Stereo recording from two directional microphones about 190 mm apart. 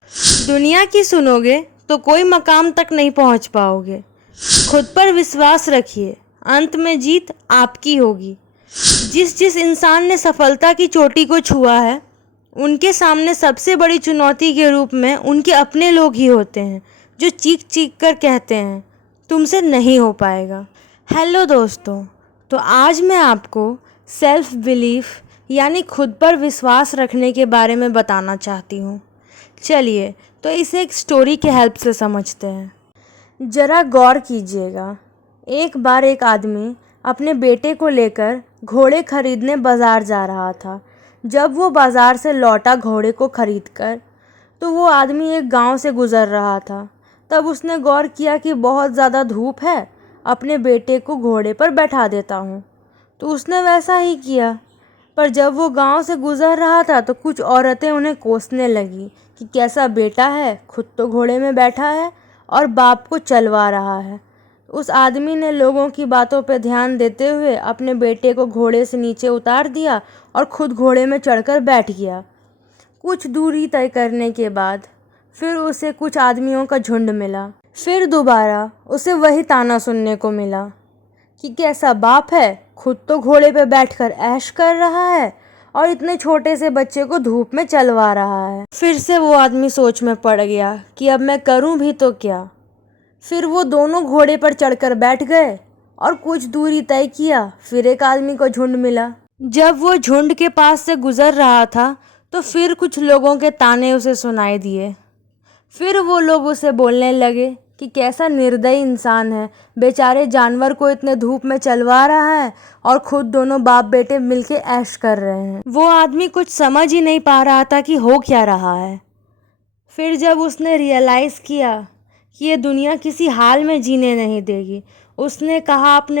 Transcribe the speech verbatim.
दुनिया की सुनोगे तो कोई मकाम तक नहीं पहुंच पाओगे। खुद पर विश्वास रखिए, अंत में जीत आपकी होगी। जिस जिस इंसान ने सफलता की चोटी को छुआ है, उनके सामने सबसे बड़ी चुनौती के रूप में उनके अपने लोग ही होते हैं, जो चीख चीख कर कहते हैं तुमसे नहीं हो पाएगा। हेलो दोस्तों, तो आज मैं आपको सेल्फ बिलीफ यानी खुद पर विश्वास रखने के बारे में बताना चाहती हूँ। चलिए तो इसे एक स्टोरी के हेल्प से समझते हैं। ज़रा गौर कीजिएगा। एक बार एक आदमी अपने बेटे को लेकर घोड़े खरीदने बाज़ार जा रहा था। जब वो बाज़ार से लौटा घोड़े को खरीदकर, तो वो आदमी एक गांव से गुज़र रहा था। तब उसने गौर किया कि बहुत ज़्यादा धूप है, अपने बेटे को घोड़े पर बैठा देता हूँ। तो उसने वैसा ही किया। पर जब वो गांव से गुज़र रहा था तो कुछ औरतें उन्हें कोसने लगी कि कैसा बेटा है, खुद तो घोड़े में बैठा है और बाप को चलवा रहा है। उस आदमी ने लोगों की बातों पर ध्यान देते हुए अपने बेटे को घोड़े से नीचे उतार दिया और ख़ुद घोड़े में चढ़कर बैठ गया। कुछ दूरी तय करने के बाद फिर उसे कुछ आदमियों का झुंड मिला। फिर दोबारा उसे वही ताना सुनने को मिला कि कैसा बाप है, खुद तो घोड़े पे बैठकर ऐश कर रहा है और इतने छोटे से बच्चे को धूप में चलवा रहा है। फिर से वो आदमी सोच में पड़ गया कि अब मैं करूं भी तो क्या। फिर वो दोनों घोड़े पर चढ़कर बैठ गए और कुछ दूरी तय किया। फिर एक आदमी को झुंड मिला। जब वो झुंड के पास से गुजर रहा था तो फिर कुछ लोगों के ताने उसे सुनाई दिए। फिर वो लोग उसे बोलने लगे कि कैसा निर्दयी इंसान है, बेचारे जानवर को इतने धूप में चलवा रहा है और खुद दोनों बाप बेटे मिलके ऐश कर रहे हैं। वो आदमी कुछ समझ ही नहीं पा रहा था कि हो क्या रहा है। फिर जब उसने रियलाइज़ किया कि ये दुनिया किसी हाल में जीने नहीं देगी, उसने कहा अपने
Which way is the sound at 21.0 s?
30° left (ahead or behind).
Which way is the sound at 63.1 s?
15° left (ahead or behind).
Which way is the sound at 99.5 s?
40° left (ahead or behind).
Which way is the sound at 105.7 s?
25° left (ahead or behind).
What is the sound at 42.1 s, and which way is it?
A woman's voice, 15° left (ahead or behind).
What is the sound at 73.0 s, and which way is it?
Speech, 15° left (ahead or behind).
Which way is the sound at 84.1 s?
25° left (ahead or behind).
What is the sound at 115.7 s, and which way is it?
A woman's voice, 30° left (ahead or behind).